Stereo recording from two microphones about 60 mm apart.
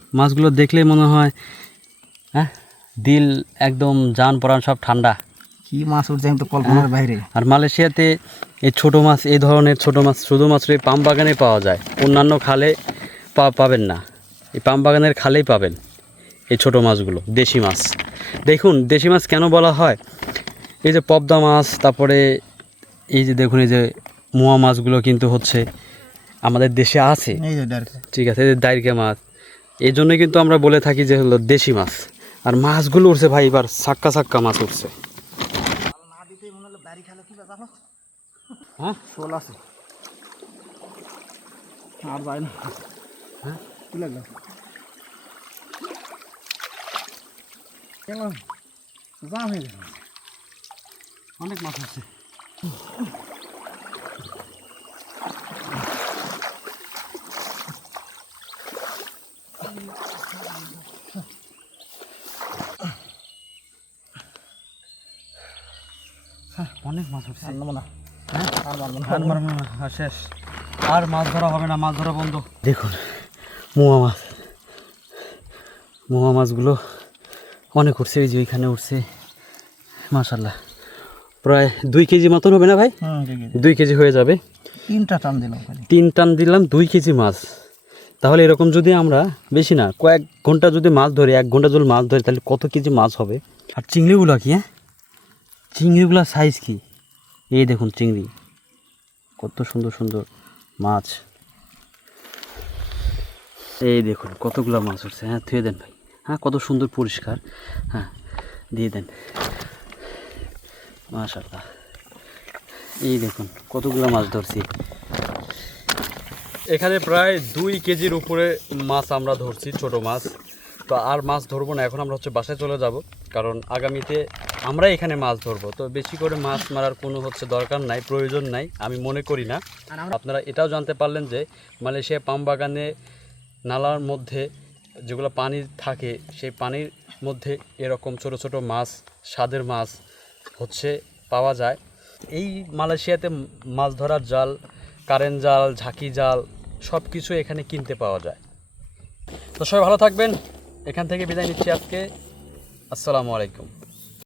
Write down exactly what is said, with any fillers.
মাছগুলো দেখলেই মনে হয় হ্যাঁ দিল একদম জান পরাণ সব ঠান্ডা। কি মাছ উঠছে আমি তো কল্পনার বাইরে। আর মালয়েশিয়াতে এই ছোটো মাছ, এই ধরনের ছোটো মাছ শুধুমাত্র এই পাম বাগানে পাওয়া যায়, অন্যান্য খালে পাবেন না। এই পাম বাগানের খালেই পাবেন এই ছোটো মাছগুলো, দেশি মাছ। দেখুন দেশি মাছ কেন বলা হয়, এই যে পদ্মা মাছ, তারপরে এই যে দেখুন এই যে মোয়া মাছগুলো কিন্তু হচ্ছে আমাদের দেশে আছে, ঠিক আছে, এই যে দাইরকা মাছ, এই জন্যই কিন্তু আমরা বলে থাকি যে হলো দেশি মাছ। আর মাছগুলো উঠছে ভাই এবার সাক্কা সাক্কা মাছ উঠছে। হ্যাঁ শোল আছে আর যায় না। হ্যাঁ কি লাগলো জাম হয়ে গেছে, অনেক মাছ আছে। অনেক মাছ উঠছে, শেষ আর মাছ ধরা হবে না, মাছ ধরা বন্ধ। দেখুন মোয়া মাছ, মোয়া মাছগুলো অনেক উঠছে, এই যে ওইখানে উঠছে মাশাআল্লাহ, প্রায় দুই কেজি মতন হবে না ভাই? দুই কেজি হয়ে যাবে। তিনটা টান দিলাম, তিন টান দিলাম, দুই কেজি মাছ। তাহলে এরকম যদি আমরা বেশি না কয়েক ঘন্টা যদি মাছ ধরি, এক ঘন্টা যদি মাছ ধরি, তাহলে কত কেজি মাছ হবে। আর চিংড়িগুলো কি, হ্যাঁ চিংড়িগুলোর সাইজ কি, এই দেখুন চিংড়ি কত সুন্দর সুন্দর মাছ, এই দেখুন কতগুলো মাছ উঠছে। হ্যাঁ ধুয়ে দেন ভাই, হ্যাঁ কত সুন্দর পরিষ্কার, হ্যাঁ দিয়ে দেন মাশাআল্লাহ। এই দেখুন কতগুলো মাছ ধরছি, এখানে প্রায় দুই কেজির উপরে মাছ আমরা ধরছি, ছোট মাছ। তো আর মাছ ধরবো না, এখন আমরা হচ্ছে বাসায় চলে যাব, কারণ আগামীতে আমরা এখানে মাছ ধরবো। তো বেশি করে মাছ মারার কোনো হচ্ছে দরকার নাই, প্রয়োজন নাই, আমি মনে করি না। আপনারা এটাও জানতে পারলেন যে মালয়েশিয়া পাম বাগানে নালার মধ্যে যেগুলো পানি থাকে, সেই পানির মধ্যে এরকম ছোট ছোট মাছ, স্বাদের মাছ হচ্ছে পাওয়া যায়। এই মালয়েশিয়াতে মাছ ধরার জাল, কারেন্ট জাল, ঝাঁকি জাল সব কিছু এখানে কিনতে পাওয়া যায়। তো সবাই ভালো থাকবেন, এখান থেকে বিদায় নিচ্ছি আজকে। আসসালামু আলাইকুম।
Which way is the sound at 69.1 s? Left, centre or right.
Right.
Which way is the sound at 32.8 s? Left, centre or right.
Left.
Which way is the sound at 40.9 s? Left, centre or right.
Right.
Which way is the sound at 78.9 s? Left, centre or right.
Left.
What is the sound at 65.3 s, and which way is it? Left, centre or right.
Cricket, right.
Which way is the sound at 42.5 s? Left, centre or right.
Right.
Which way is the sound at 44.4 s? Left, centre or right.
Right.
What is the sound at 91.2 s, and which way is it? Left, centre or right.
A man's voice, left.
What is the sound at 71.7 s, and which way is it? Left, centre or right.
Speech, right.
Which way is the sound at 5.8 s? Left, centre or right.
Right.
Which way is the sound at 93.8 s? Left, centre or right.
Left.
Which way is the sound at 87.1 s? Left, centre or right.
Left.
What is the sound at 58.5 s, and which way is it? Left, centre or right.
Boat, left.